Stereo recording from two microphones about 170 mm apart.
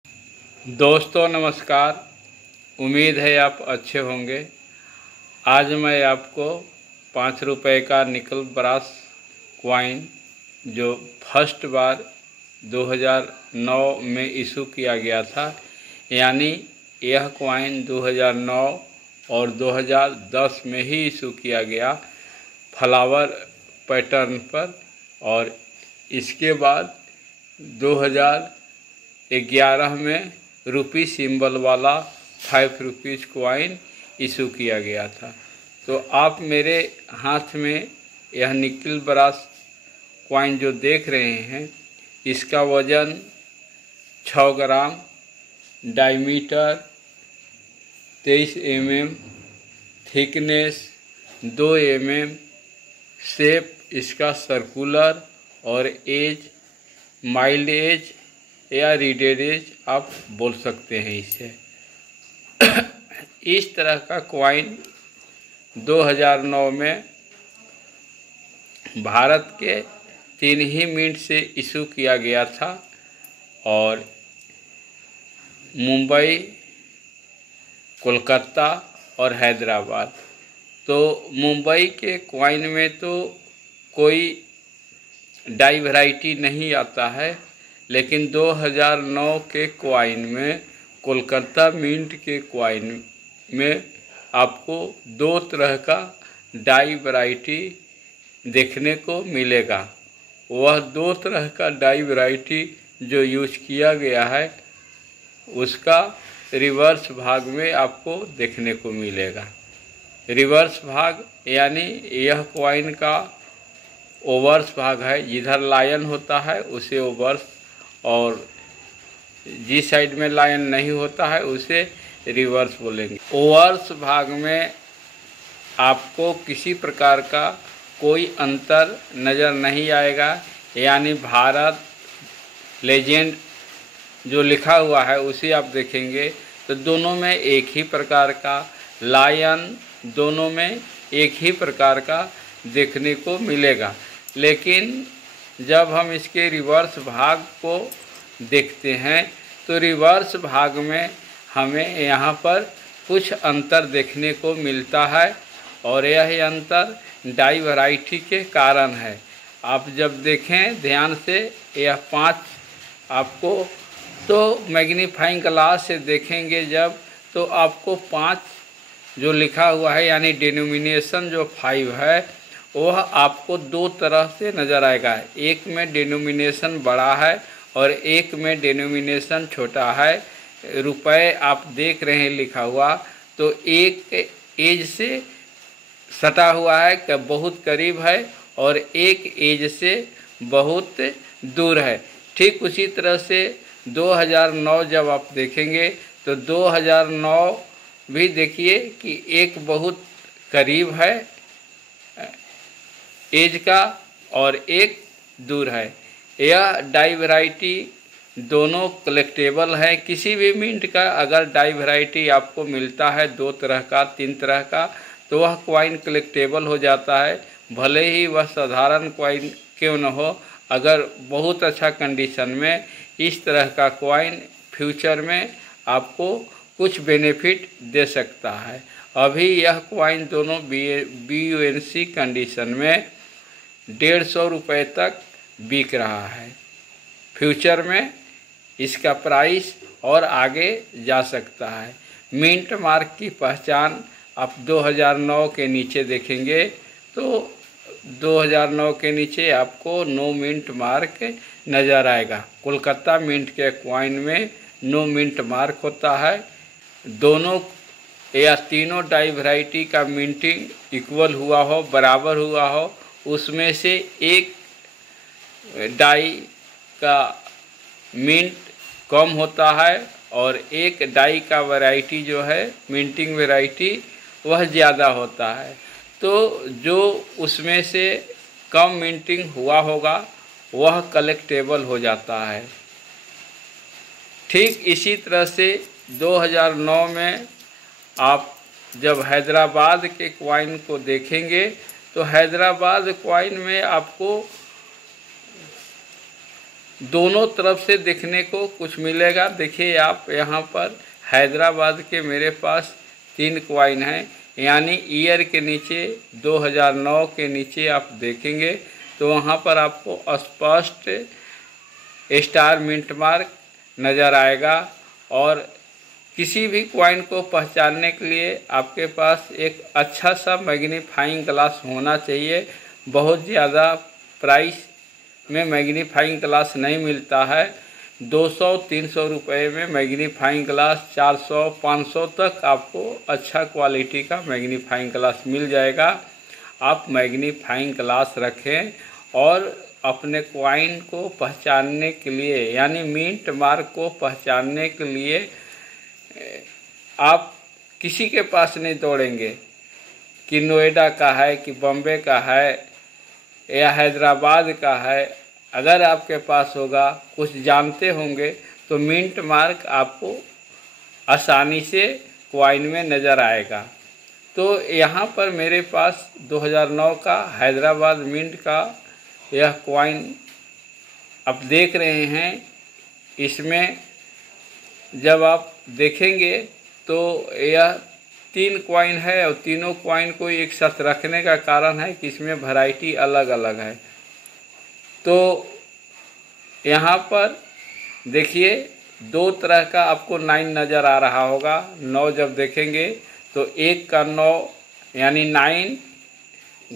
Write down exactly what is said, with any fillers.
दोस्तों नमस्कार, उम्मीद है आप अच्छे होंगे। आज मैं आपको पाँच रुपए का निकल ब्रास कॉइन जो फर्स्ट बार दो हज़ार नौ में इशू किया गया था, यानी यह कॉइन दो हज़ार नौ और दो हज़ार दस में ही इशू किया गया फ्लावर पैटर्न पर, और इसके बाद दो हज़ार ग्यारह में रुपी सिंबल वाला फाइव रुपीज़ कॉइन इशू किया गया था। तो आप मेरे हाथ में यह निकल ब्रास कॉइन जो देख रहे हैं, इसका वज़न छः ग्राम, डायमीटर तेईस एम एम, थिकनेस दो एम एम, शेप इसका सर्कुलर और एज माइल्ड एज या रीडेड एज आप बोल सकते हैं इसे। इस तरह का कॉइन दो हज़ार नौ में भारत के तीन ही मिनट से इशू किया गया था, और मुंबई, कोलकाता और हैदराबाद। तो मुंबई के कॉइन में तो कोई डाई वैरायटी नहीं आता है, लेकिन दो हज़ार नौ के कॉइन में कोलकाता मिंट के कॉइन में आपको दो तरह का डाई वैरायटी देखने को मिलेगा। वह दो तरह का डाई वैरायटी जो यूज किया गया है, उसका रिवर्स भाग में आपको देखने को मिलेगा। रिवर्स भाग यानी यह कॉइन का ओवर्स भाग है, जिधर लायन होता है उसे ओवर्स, और जिस साइड में लायन नहीं होता है उसे रिवर्स बोलेंगे। ओवर्स भाग में आपको किसी प्रकार का कोई अंतर नज़र नहीं आएगा, यानी भारत लेजेंड जो लिखा हुआ है उसे आप देखेंगे तो दोनों में एक ही प्रकार का लायन, दोनों में एक ही प्रकार का देखने को मिलेगा। लेकिन जब हम इसके रिवर्स भाग को देखते हैं तो रिवर्स भाग में हमें यहाँ पर कुछ अंतर देखने को मिलता है, और यह अंतर डाई वैरायटी के कारण है। आप जब देखें ध्यान से यह पांच आपको तो मैग्नीफाइंग ग्लास से देखेंगे जब, तो आपको पाँच जो लिखा हुआ है यानी डिनोमिनेशन जो फाइव है वह आपको दो तरह से नज़र आएगा। एक में डिनोमिनेशन बड़ा है और एक में डिनोमिनेशन छोटा है। रुपए आप देख रहे हैं लिखा हुआ, तो एक एज से सटा हुआ है कि बहुत करीब है, और एक एज से बहुत दूर है। ठीक उसी तरह से दो हज़ार नौ जब आप देखेंगे तो दो हज़ार नौ भी देखिए कि एक बहुत करीब है एज का और एक दूर है। यह डाई वैरायटी दोनों कलेक्टेबल है। किसी भी मिंट का अगर डाई वैरायटी आपको मिलता है दो तरह का तीन तरह का तो वह कॉइन कलेक्टेबल हो जाता है, भले ही वह साधारण कॉइन क्यों न हो। अगर बहुत अच्छा कंडीशन में इस तरह का कॉइन फ्यूचर में आपको कुछ बेनिफिट दे सकता है। अभी यह कॉइन दोनों B you N C condition में डेढ़ सौ रुपये तक बिक रहा है। फ्यूचर में इसका प्राइस और आगे जा सकता है। मिंट मार्क की पहचान आप दो हज़ार नौ के नीचे देखेंगे तो दो हज़ार नौ के नीचे आपको नो मिंट मार्क नज़र आएगा। कोलकाता मिंट के कॉइन में नो मिंट मार्क होता है। दोनों या तीनों डाई वैरायटी का मिंटिंग इक्वल हुआ हो, बराबर हुआ हो, उसमें से एक डाई का मिंट कम होता है और एक डाई का वैरायटी जो है मिंटिंग वैरायटी वह ज़्यादा होता है। तो जो उसमें से कम मिंटिंग हुआ होगा वह कलेक्टेबल हो जाता है। ठीक इसी तरह से दो हज़ार नौ में आप जब हैदराबाद के कॉइन को देखेंगे तो हैदराबाद कॉइन में आपको दोनों तरफ से देखने को कुछ मिलेगा। देखिए आप यहाँ पर हैदराबाद के मेरे पास तीन कॉइन हैं, यानी ईयर के नीचे दो हज़ार नौ के नीचे आप देखेंगे तो वहाँ पर आपको स्पष्ट स्टार मिंट मार्क नज़र आएगा। और किसी भी कॉइन को पहचानने के लिए आपके पास एक अच्छा सा मैग्नीफाइंग ग्लास होना चाहिए। बहुत ज़्यादा प्राइस में मैग्नीफाइंग ग्लास नहीं मिलता है। दो सौ तीन सौ रुपये में मैग्नीफाइंग ग्लास, चार सौ पाँच सौ तक आपको अच्छा क्वालिटी का मैग्नीफाइंग ग्लास मिल जाएगा। आप मैग्नीफाइंग ग्लास रखें और अपने कॉइन को पहचानने के लिए यानी मिंट मार्क को पहचानने के लिए आप किसी के पास नहीं दौड़ेंगे कि नोएडा का है कि बॉम्बे का है या हैदराबाद का है। अगर आपके पास होगा, कुछ जानते होंगे तो मिंट मार्क आपको आसानी से कॉइन में नज़र आएगा। तो यहाँ पर मेरे पास दो हज़ार नौ का हैदराबाद मिंट का यह कॉइन आप देख रहे हैं। इसमें जब आप देखेंगे तो यह तीन कॉइन है और तीनों कॉइन को एक साथ रखने का कारण है कि इसमें वैरायटी अलग अलग है। तो यहाँ पर देखिए दो तरह का आपको नाइन नज़र आ रहा होगा। नौ जब देखेंगे तो एक का नौ यानी नाइन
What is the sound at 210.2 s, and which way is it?
A man's voice, 10° left (ahead or behind).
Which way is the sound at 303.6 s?
10° left (ahead or behind).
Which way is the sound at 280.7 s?
10° left (ahead or behind).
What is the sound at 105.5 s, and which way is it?
A man's voice, 10° left (ahead or behind).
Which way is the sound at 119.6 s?
10° left (ahead or behind).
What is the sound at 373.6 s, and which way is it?
Speech, 10° left (ahead or behind).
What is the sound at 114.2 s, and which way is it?
A man's voice, 10° left (ahead or behind).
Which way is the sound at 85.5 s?
10° left (ahead or behind).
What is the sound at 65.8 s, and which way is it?
Speech, 10° left (ahead or behind).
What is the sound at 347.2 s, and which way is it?
Speech, 10° left (ahead or behind).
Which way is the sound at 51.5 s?
15° left (ahead or behind).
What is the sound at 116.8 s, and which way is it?
Speech, 10° left (ahead or behind).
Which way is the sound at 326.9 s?
10° left (ahead or behind).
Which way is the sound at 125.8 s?
10° left (ahead or behind).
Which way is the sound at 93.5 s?
10° left (ahead or behind).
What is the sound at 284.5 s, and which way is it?
Speech, 10° left (ahead or behind).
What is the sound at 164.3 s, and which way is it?
A man's voice, 10° left (ahead or behind).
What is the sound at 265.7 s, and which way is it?
Speech, 10° left (ahead or behind).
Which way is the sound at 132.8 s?
10° left (ahead or behind).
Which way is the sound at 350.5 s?
10° left (ahead or behind).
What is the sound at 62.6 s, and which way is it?
Speech, 10° left (ahead or behind).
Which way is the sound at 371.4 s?
10° left (ahead or behind).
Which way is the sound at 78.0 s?
10° left (ahead or behind).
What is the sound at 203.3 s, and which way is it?
A man's voice, 10° left (ahead or behind).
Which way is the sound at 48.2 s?
40° left (ahead or behind).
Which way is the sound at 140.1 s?
10° left (ahead or behind).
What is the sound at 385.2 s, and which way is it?
Speech, 10° left (ahead or behind).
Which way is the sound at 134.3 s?
10° left (ahead or behind).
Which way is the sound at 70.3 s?
10° left (ahead or behind).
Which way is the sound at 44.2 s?
15° left (ahead or behind).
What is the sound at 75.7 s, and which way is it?
A man's voice, 10° left (ahead or behind).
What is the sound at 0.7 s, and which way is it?
Speech, 5° left (ahead or behind).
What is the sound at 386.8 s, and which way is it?
Speech, 10° left (ahead or behind).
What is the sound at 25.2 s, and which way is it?
A man's voice, 10° left (ahead or behind).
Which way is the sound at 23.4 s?
10° left (ahead or behind).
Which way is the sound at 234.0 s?
10° left (ahead or behind).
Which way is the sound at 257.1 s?
10° left (ahead or behind).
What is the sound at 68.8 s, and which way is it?
Speech, 10° left (ahead or behind).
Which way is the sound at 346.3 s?
10° left (ahead or behind).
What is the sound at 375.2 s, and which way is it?
Speech, 10° left (ahead or behind).